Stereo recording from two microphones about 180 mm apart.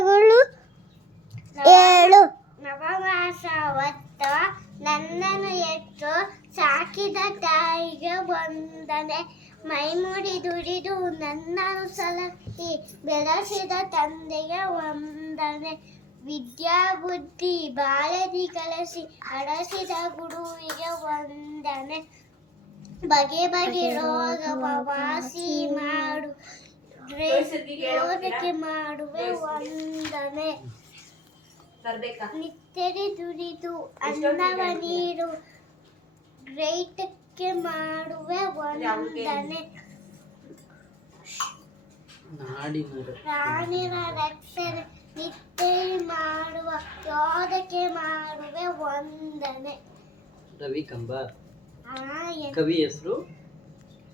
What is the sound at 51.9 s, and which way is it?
Child singing, 10° right (ahead or behind).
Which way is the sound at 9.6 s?
10° right (ahead or behind).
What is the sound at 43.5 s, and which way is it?
Child singing, 15° right (ahead or behind).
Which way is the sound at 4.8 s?
10° right (ahead or behind).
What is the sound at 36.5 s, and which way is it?
Child singing, 10° right (ahead or behind).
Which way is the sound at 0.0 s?
15° right (ahead or behind).